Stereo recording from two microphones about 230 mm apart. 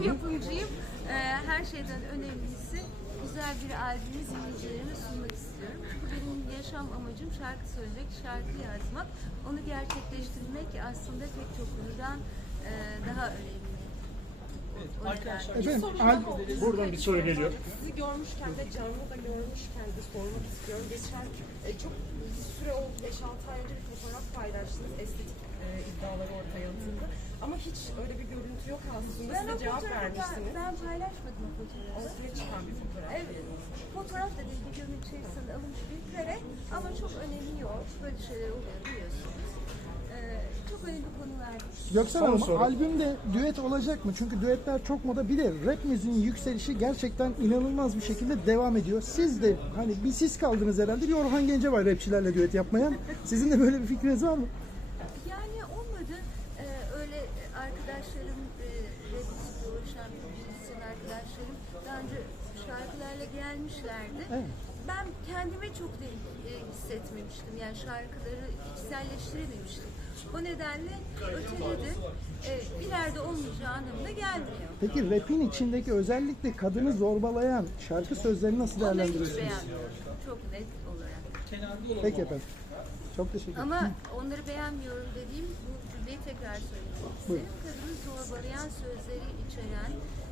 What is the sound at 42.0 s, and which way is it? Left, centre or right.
A man's voice, centre.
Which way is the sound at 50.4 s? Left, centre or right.
Centre.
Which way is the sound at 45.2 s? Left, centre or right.
Centre.